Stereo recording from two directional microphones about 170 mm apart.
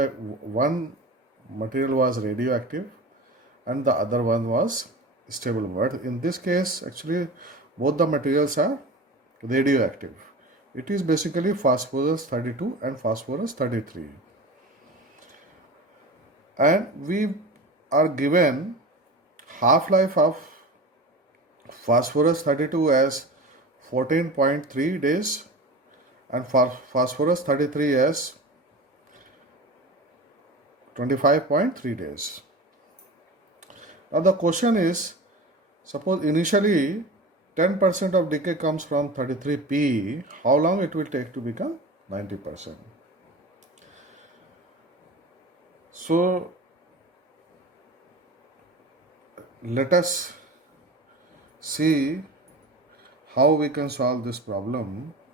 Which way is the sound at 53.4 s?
70° right (ahead or behind).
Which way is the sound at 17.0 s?
50° right (ahead or behind).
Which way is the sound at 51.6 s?
55° right (ahead or behind).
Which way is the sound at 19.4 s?
50° right (ahead or behind).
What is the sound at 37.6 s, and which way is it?
Speech, 50° right (ahead or behind).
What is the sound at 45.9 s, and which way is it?
Speech, 50° right (ahead or behind).